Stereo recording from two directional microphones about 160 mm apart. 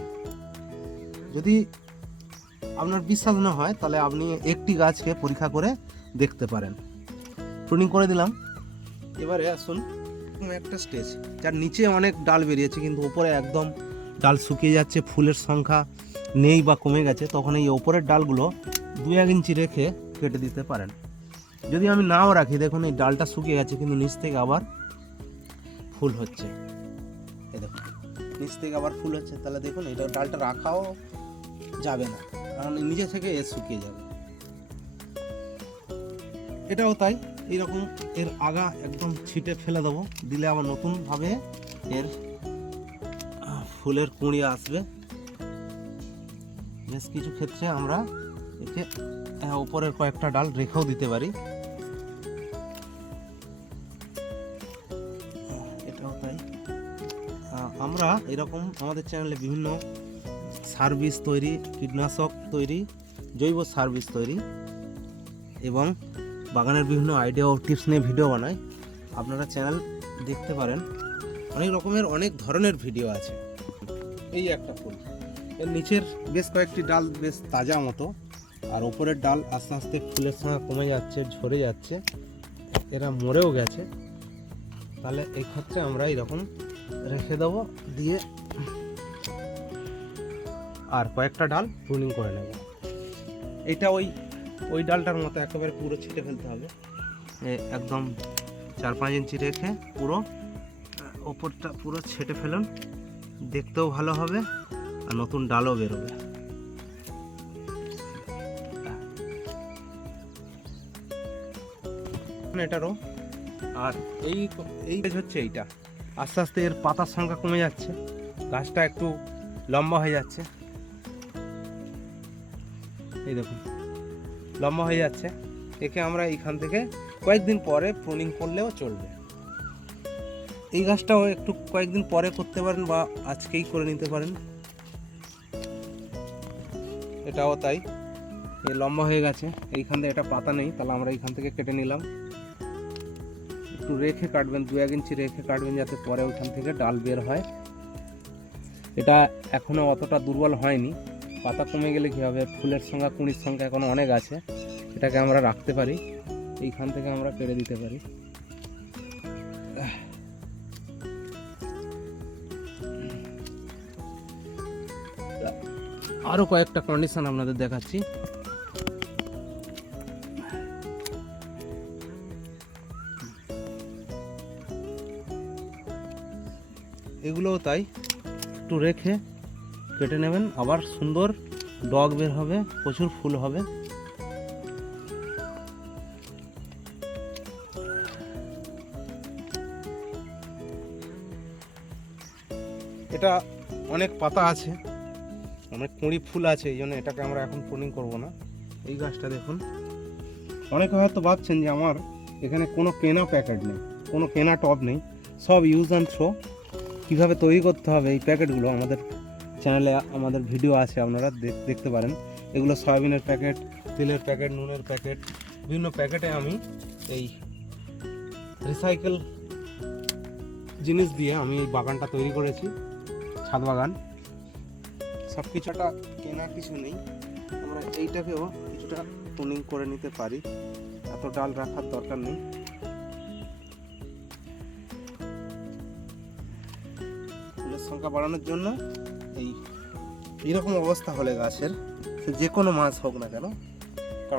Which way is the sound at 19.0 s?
55° right (ahead or behind).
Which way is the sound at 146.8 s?
60° left (ahead or behind).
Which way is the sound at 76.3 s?
80° left.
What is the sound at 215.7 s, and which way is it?
Speech, 30° left (ahead or behind).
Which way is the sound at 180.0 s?
10° right (ahead or behind).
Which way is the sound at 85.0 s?
35° left (ahead or behind).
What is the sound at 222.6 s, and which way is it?
Music, centre (ahead or behind).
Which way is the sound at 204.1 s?
55° left (ahead or behind).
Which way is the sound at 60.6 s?
60° right (ahead or behind).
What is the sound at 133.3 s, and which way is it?
Speech, 15° right (ahead or behind).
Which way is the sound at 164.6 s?
Centre (ahead or behind).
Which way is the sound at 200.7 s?
45° left (ahead or behind).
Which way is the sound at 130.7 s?
15° right (ahead or behind).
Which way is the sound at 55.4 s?
50° right (ahead or behind).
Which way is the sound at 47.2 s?
35° right (ahead or behind).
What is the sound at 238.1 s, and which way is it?
Speech, 15° right (ahead or behind).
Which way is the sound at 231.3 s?
20° right (ahead or behind).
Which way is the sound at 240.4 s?
35° right (ahead or behind).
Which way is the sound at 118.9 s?
Centre (ahead or behind).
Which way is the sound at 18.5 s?
Centre (ahead or behind).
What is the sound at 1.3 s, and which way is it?
Speech, 25° right (ahead or behind).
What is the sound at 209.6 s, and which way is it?
Speech, 45° left (ahead or behind).